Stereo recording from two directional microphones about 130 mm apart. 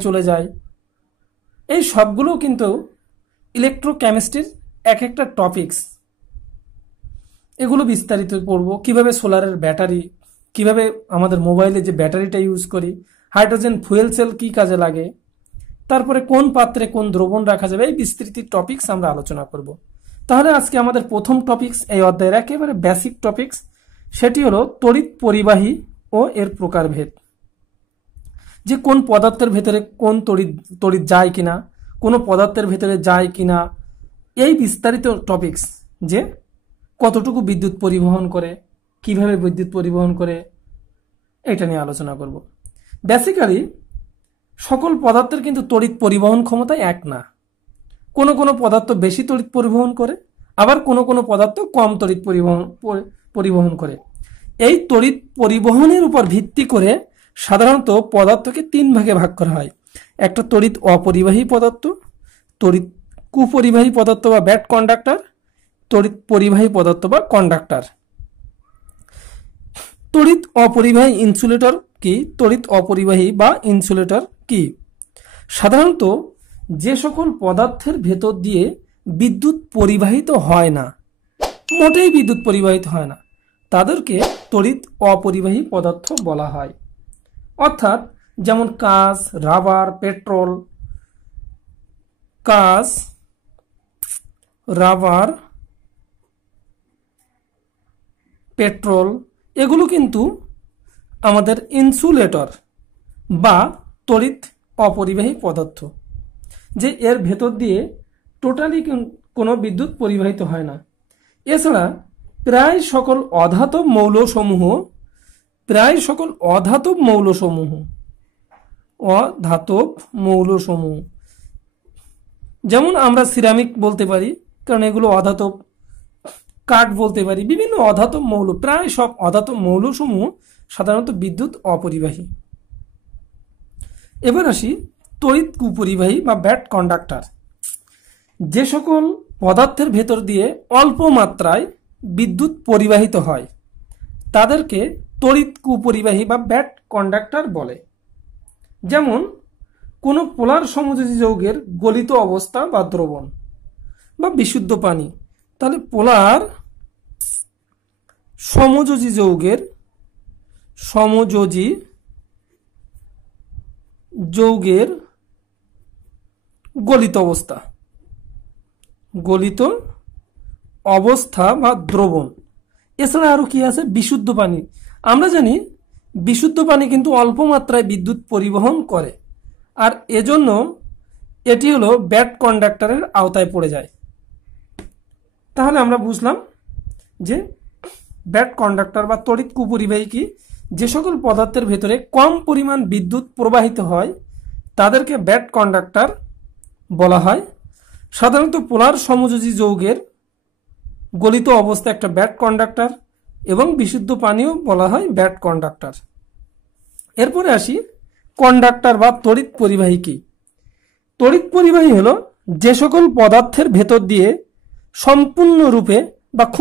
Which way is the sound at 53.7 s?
25° right (ahead or behind).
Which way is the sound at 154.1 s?
45° right (ahead or behind).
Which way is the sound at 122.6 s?
55° right (ahead or behind).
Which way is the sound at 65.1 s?
50° right (ahead or behind).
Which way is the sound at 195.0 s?
35° right (ahead or behind).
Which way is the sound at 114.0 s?
55° right (ahead or behind).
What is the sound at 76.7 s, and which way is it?
Speech, 15° right (ahead or behind).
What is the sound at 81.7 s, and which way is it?
Speech, 65° right (ahead or behind).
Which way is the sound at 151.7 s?
25° right (ahead or behind).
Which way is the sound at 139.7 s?
50° right (ahead or behind).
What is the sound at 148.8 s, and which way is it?
Speech, 15° right (ahead or behind).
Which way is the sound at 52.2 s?
15° right (ahead or behind).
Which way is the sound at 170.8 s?
45° right (ahead or behind).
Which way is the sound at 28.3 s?
25° right (ahead or behind).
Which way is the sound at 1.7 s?
40° right (ahead or behind).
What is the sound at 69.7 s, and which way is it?
A woman's voice, 65° right (ahead or behind).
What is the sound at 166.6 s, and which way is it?
A woman's voice, 50° right (ahead or behind).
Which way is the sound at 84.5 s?
60° right (ahead or behind).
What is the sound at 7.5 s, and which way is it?
A man's voice, 35° right (ahead or behind).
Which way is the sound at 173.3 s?
35° right (ahead or behind).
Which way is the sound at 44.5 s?
10° right (ahead or behind).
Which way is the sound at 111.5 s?
35° right (ahead or behind).